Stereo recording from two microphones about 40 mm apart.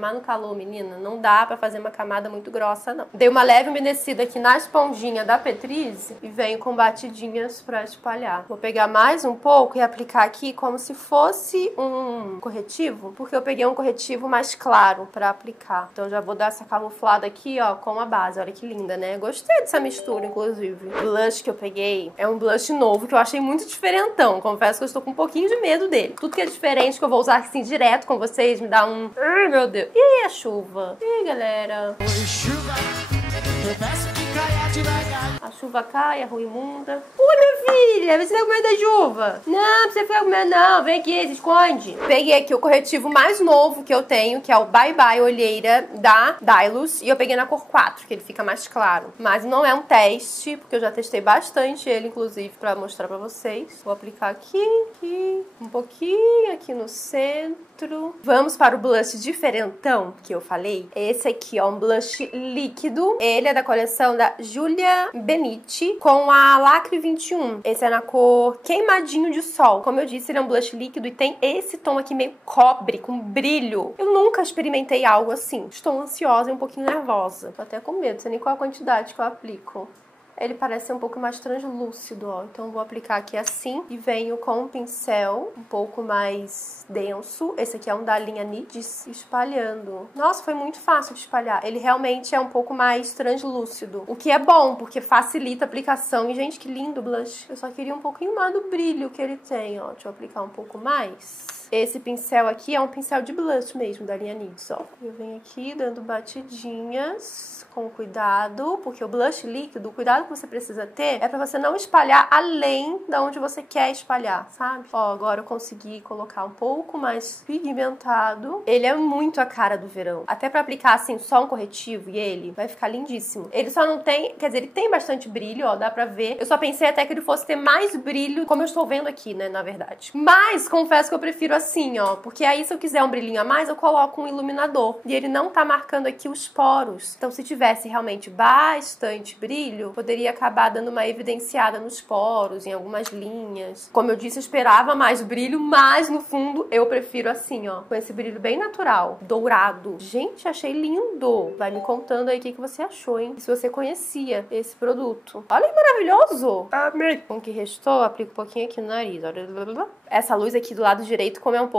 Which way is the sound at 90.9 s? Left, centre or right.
Left.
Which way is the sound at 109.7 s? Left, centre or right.
Left.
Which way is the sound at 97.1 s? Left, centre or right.
Left.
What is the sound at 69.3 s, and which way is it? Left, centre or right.
A woman's voice, centre.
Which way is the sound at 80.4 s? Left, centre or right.
Left.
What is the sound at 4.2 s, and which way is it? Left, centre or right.
A woman's voice, left.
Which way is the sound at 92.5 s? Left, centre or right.
Left.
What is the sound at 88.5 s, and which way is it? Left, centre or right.
Speech, left.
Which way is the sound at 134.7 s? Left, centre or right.
Centre.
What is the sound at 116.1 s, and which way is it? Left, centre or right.
A woman's voice, left.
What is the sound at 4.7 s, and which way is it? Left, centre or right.
A woman's voice, left.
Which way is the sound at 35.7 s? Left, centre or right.
Centre.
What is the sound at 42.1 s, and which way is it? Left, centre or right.
A woman's voice, centre.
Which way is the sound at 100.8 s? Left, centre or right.
Centre.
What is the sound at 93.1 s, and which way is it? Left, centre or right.
A woman's voice, left.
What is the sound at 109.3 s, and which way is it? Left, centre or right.
Speech, left.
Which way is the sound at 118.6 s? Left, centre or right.
Centre.